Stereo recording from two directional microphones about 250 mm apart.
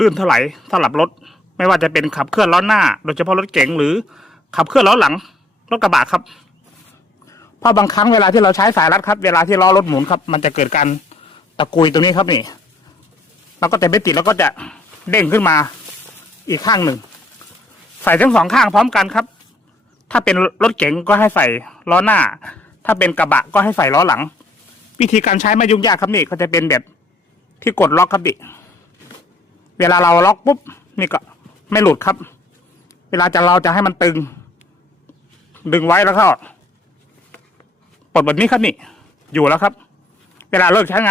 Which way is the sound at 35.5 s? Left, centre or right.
Centre.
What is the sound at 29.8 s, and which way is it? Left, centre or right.
A man's voice, centre.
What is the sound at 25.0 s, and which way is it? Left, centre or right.
Speech, left.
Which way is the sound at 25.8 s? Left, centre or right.
Centre.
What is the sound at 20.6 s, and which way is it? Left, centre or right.
Speech, centre.